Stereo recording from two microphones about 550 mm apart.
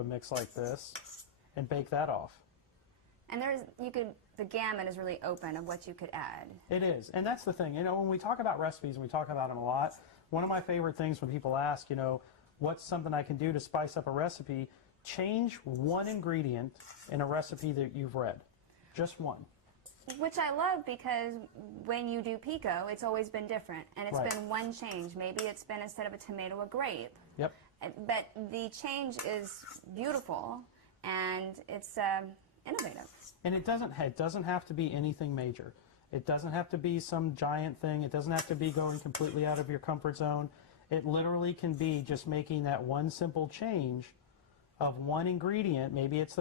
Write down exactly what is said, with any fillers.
a mix like this and bake that off. And there's, you could, the gamut is really open of what you could add. It is, and that's the thing. You know, when we talk about recipes, and we talk about them a lot, one of my favorite things when people ask, you know, what's something I can do to spice up a recipe, change one ingredient in a recipe that you've read. Just one. Which I love, because when you do pico, it's always been different, and it's right. been one change. Maybe it's been, instead of a tomato, a grape. Yep. But the change is beautiful, and it's um, innovative. And it doesn't, it doesn't have to be anything major. It doesn't have to be some giant thing. It doesn't have to be going completely out of your comfort zone. It literally can be just making that one simple change of one ingredient. Maybe it's the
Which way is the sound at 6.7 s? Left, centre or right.
Left.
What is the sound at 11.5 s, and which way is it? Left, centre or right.
Speech, left.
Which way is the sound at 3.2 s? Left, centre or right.
Right.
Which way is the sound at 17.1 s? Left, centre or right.
Left.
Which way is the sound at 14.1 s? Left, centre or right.
Left.